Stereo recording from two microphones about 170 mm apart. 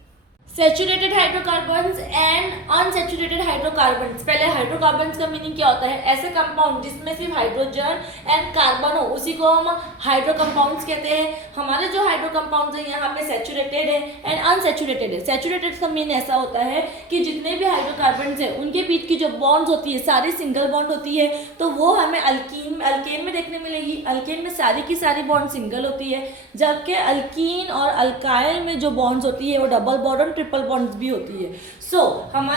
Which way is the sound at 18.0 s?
40° right (ahead or behind).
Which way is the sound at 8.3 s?
40° right (ahead or behind).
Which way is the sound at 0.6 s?
35° right (ahead or behind).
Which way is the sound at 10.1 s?
40° right (ahead or behind).